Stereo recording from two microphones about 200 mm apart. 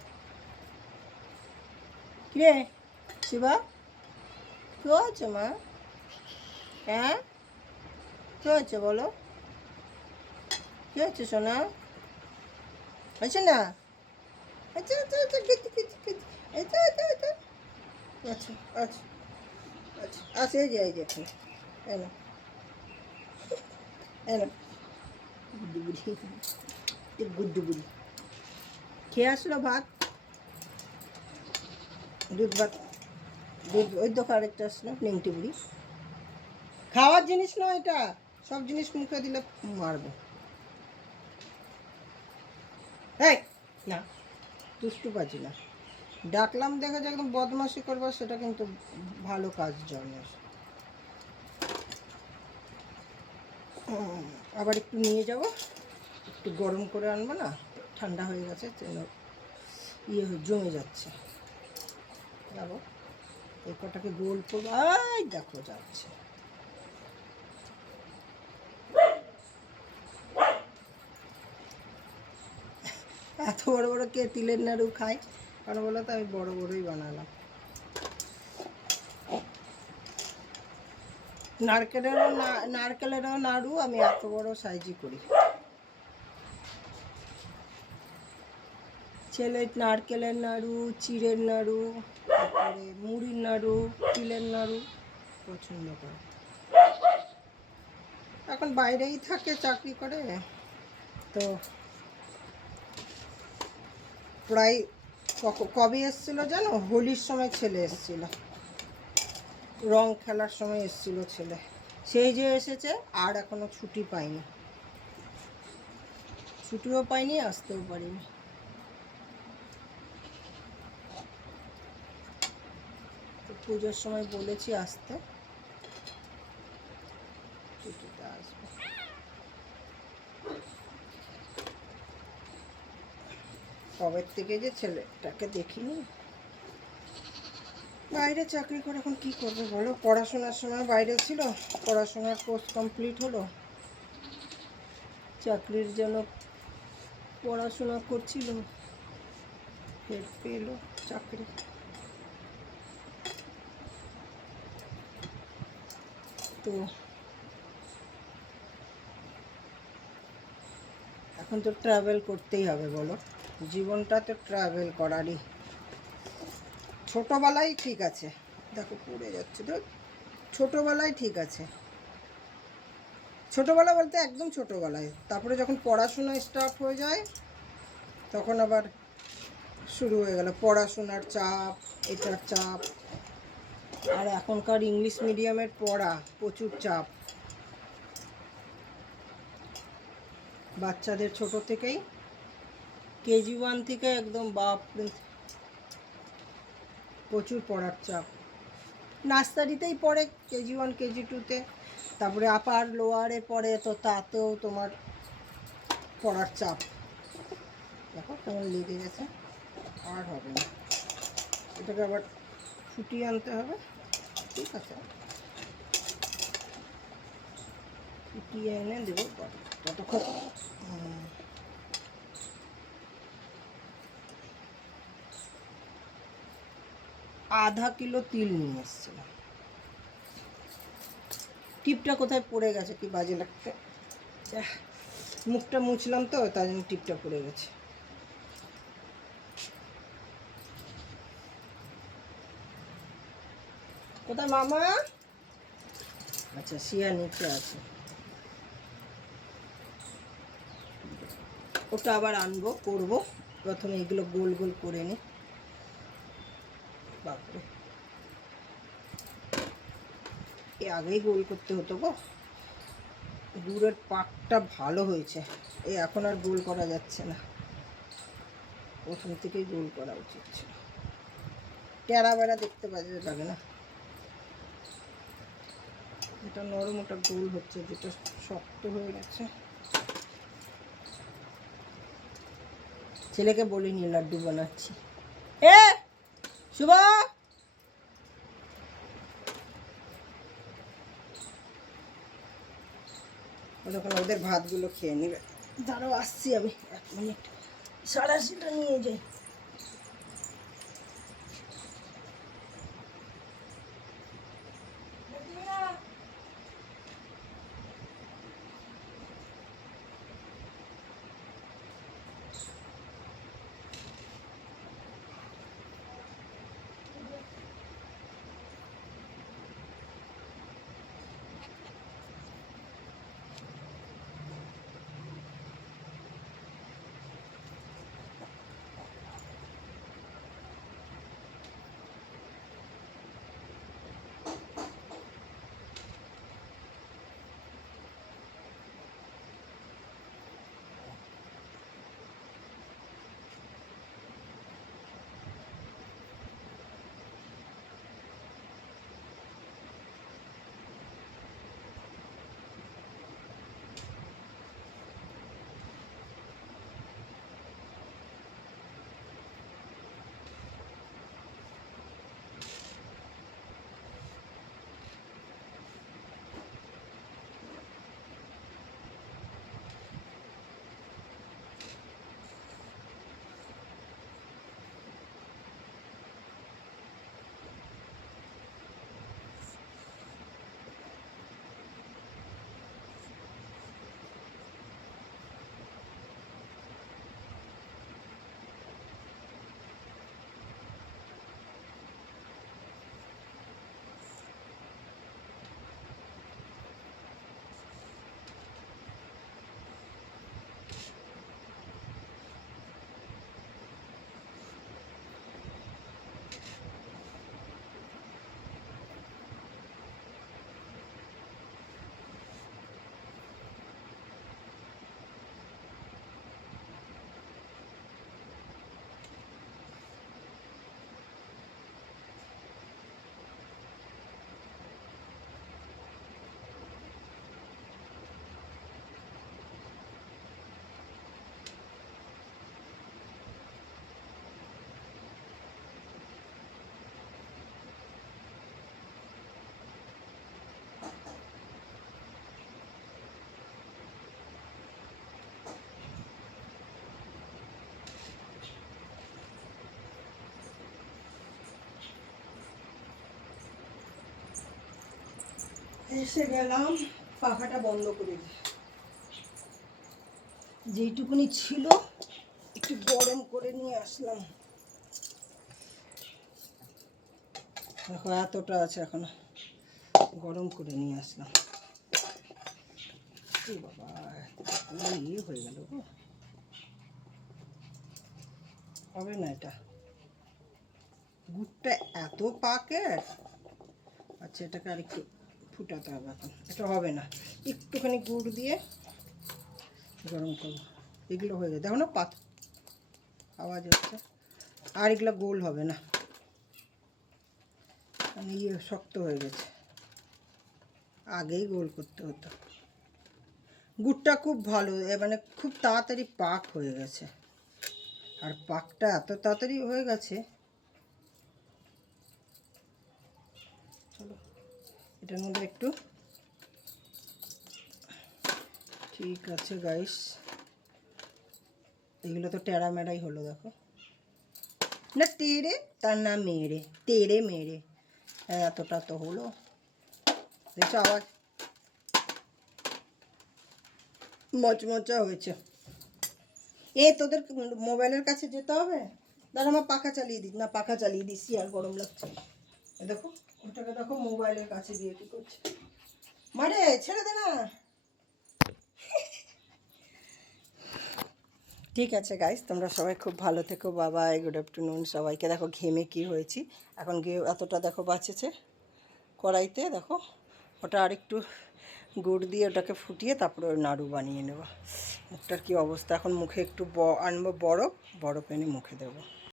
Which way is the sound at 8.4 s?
15° right (ahead or behind).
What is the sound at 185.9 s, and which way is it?
Speech, 15° right (ahead or behind).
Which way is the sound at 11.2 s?
15° right (ahead or behind).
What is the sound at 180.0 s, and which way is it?
Speech, 15° right (ahead or behind).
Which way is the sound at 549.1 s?
40° right (ahead or behind).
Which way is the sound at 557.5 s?
25° right (ahead or behind).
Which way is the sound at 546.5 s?
30° right (ahead or behind).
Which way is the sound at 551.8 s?
25° right (ahead or behind).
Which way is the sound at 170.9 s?
15° right (ahead or behind).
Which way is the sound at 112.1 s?
20° right (ahead or behind).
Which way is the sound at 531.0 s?
15° left (ahead or behind).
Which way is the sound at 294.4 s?
20° right (ahead or behind).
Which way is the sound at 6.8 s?
15° right (ahead or behind).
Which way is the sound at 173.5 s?
15° right (ahead or behind).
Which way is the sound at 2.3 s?
20° right (ahead or behind).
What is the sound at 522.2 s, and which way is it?
Speech, 20° right (ahead or behind).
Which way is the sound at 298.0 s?
20° right (ahead or behind).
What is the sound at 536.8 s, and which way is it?
Speech, 15° right (ahead or behind).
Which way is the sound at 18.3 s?
15° right (ahead or behind).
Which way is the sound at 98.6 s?
15° right (ahead or behind).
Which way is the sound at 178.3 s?
15° right (ahead or behind).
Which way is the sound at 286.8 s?
20° right (ahead or behind).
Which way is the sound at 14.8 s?
15° right (ahead or behind).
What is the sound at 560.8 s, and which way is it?
Speech, 5° right (ahead or behind).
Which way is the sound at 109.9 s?
20° right (ahead or behind).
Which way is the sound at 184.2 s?
20° right (ahead or behind).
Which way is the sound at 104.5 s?
15° right (ahead or behind).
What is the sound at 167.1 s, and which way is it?
Speech, 20° right (ahead or behind).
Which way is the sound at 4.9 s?
20° right (ahead or behind).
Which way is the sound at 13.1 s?
20° right (ahead or behind).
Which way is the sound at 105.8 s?
15° right (ahead or behind).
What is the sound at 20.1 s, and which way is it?
Speech, 15° right (ahead or behind).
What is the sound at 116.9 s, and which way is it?
Speech, 20° right (ahead or behind).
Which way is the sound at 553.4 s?
20° right (ahead or behind).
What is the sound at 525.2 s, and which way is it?
Speech, 15° right (ahead or behind).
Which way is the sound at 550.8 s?
35° right (ahead or behind).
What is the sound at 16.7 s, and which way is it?
Speech, 15° right (ahead or behind).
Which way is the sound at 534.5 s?
20° right (ahead or behind).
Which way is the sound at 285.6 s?
20° right (ahead or behind).